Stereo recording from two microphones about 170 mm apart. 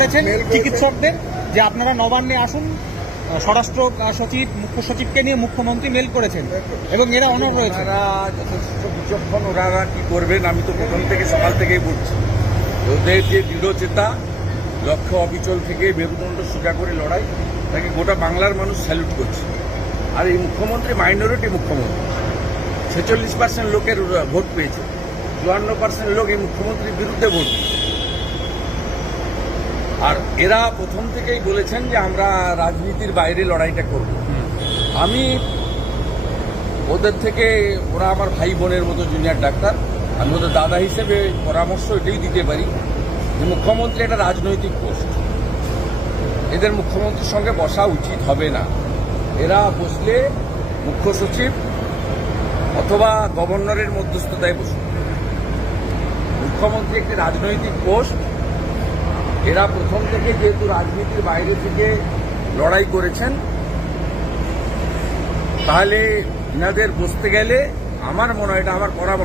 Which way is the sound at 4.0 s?
65° right (ahead or behind).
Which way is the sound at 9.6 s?
15° right (ahead or behind).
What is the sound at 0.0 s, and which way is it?
Speech, 70° right (ahead or behind).